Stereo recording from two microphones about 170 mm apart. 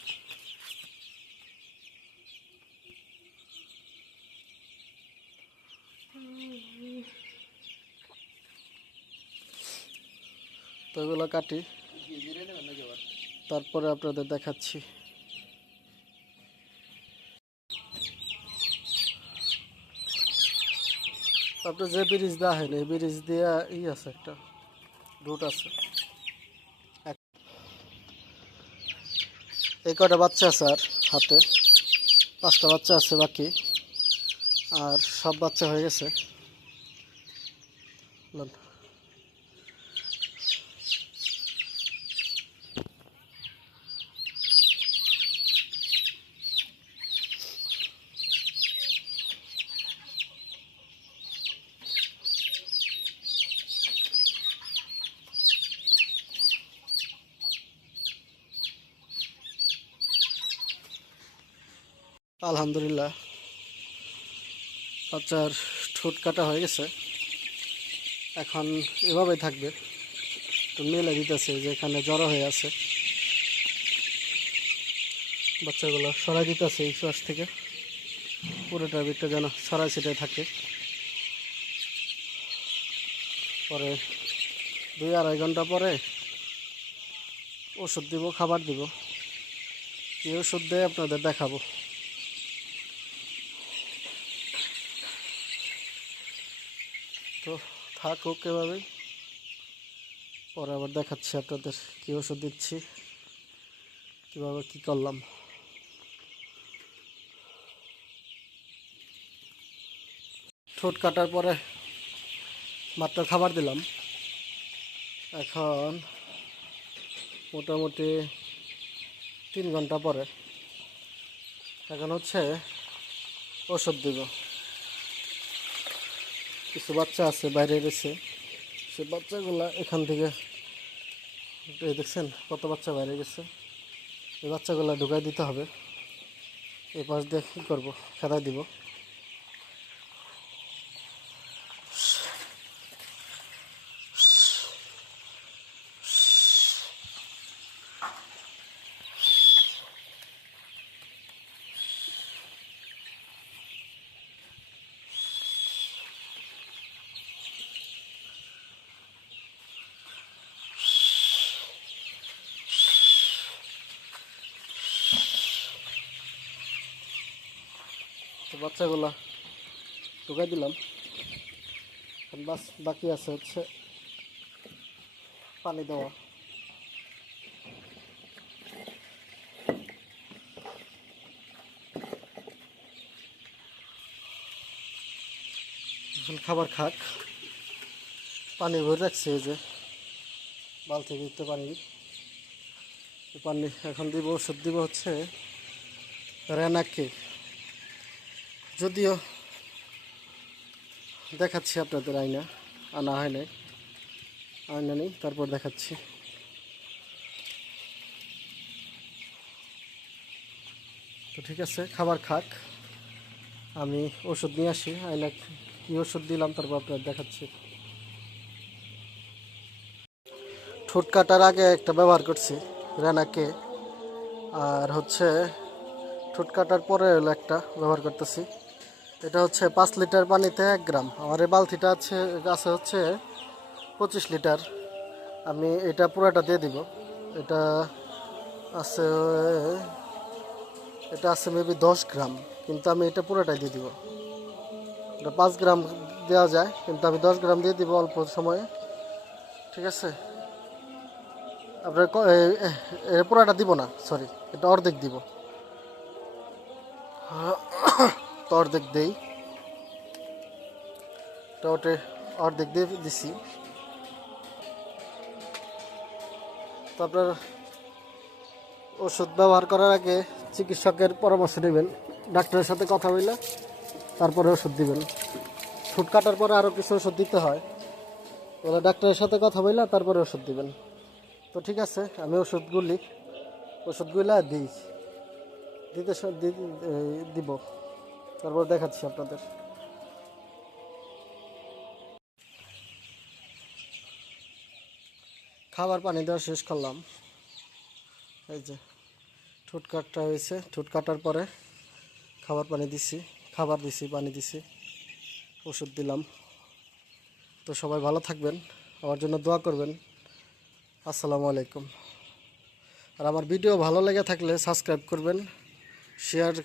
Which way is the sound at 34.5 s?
20° right (ahead or behind).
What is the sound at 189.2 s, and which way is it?
Speech, 5° left (ahead or behind).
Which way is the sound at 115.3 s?
10° left (ahead or behind).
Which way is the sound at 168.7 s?
15° left (ahead or behind).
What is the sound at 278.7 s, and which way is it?
Speech, 30° left (ahead or behind).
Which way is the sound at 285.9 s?
Centre (ahead or behind).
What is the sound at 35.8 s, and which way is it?
Speech, 25° right (ahead or behind).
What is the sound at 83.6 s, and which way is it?
Speech, centre (ahead or behind).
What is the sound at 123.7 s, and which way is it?
Speech, centre (ahead or behind).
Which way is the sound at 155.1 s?
20° left (ahead or behind).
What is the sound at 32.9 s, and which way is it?
Speech, 10° left (ahead or behind).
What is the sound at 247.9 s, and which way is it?
Speech, centre (ahead or behind).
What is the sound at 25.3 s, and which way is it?
Speech, 10° left (ahead or behind).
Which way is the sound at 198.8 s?
Centre (ahead or behind).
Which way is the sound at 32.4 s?
Centre (ahead or behind).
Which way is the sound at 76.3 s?
10° right (ahead or behind).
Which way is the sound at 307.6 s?
Centre (ahead or behind).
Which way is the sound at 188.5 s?
10° right (ahead or behind).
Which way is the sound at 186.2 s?
5° left (ahead or behind).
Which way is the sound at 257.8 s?
10° right (ahead or behind).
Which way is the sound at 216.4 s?
20° left (ahead or behind).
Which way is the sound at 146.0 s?
20° right (ahead or behind).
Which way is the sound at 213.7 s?
10° left (ahead or behind).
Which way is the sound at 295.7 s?
Centre (ahead or behind).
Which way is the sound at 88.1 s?
Centre (ahead or behind).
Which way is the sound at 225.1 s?
5° right (ahead or behind).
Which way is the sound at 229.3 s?
10° right (ahead or behind).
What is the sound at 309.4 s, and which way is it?
Speech, 10° right (ahead or behind).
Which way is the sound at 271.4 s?
10° left (ahead or behind).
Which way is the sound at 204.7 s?
15° left (ahead or behind).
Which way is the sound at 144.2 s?
20° right (ahead or behind).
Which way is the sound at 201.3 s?
Centre (ahead or behind).